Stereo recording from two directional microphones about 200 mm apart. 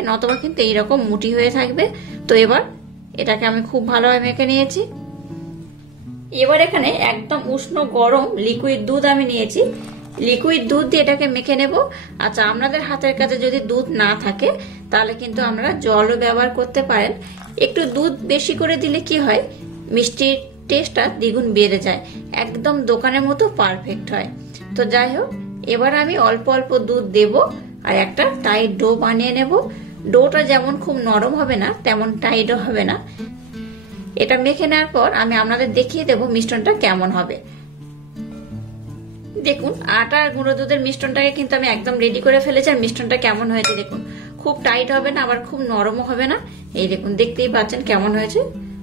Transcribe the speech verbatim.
নতবা কিন্তু এইরকম মুটি হয়ে থাকবে। তো এবার এটাকে আমি খুব ভালোভাবে মেখে নিয়েছি। এবার এখানে একদম উষ্ণ গরম লিকুইড দুধ আমি নিয়েছি। লিকুইড দুধ দিয়ে এটাকে মেখে নেব। আচ্ছা, আপনাদের হাতের কাছে যদি দুধ না থাকে তাহলে কিন্তু আমরা জলও ব্যবহার করতে পারেন। একটু দুধ বেশি করে দিলে কি হয়, মিষ্টির টেস্টটা দ্বিগুণ বেড়ে যায়, একদম দোকানের মতো পারফেক্ট হয়। তো যাই হোক, এবার আমি অল্প অল্প দুধ দেব আর একটা টাইট ডো বানিয়ে নেব। ডোটা যেমন খুব নরম হবে না তেমন টাইটও হবে না। এটা মেখে নেওয়ার পর আমি আপনাদের দেখিয়ে দেব মিশ্রণটা কেমন হবে। দেখুন, আটা আর গুঁড়ো দুধের মিশ্রণটাকে কিন্তু আমি একদম রেডি করে ফেলেছি। আর মিশ্রণটা কেমন হয়েছে দেখুন, খুব টাইট হবে না আবার খুব নরমও হবে না। এই দেখুন, দেখতেই পাচ্ছেন কেমন হয়েছে।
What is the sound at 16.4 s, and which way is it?
A woman's voice, 45° right (ahead or behind).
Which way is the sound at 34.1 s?
50° right (ahead or behind).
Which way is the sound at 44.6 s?
55° right (ahead or behind).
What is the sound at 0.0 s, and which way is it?
A woman's voice, 55° right (ahead or behind).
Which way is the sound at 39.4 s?
60° right (ahead or behind).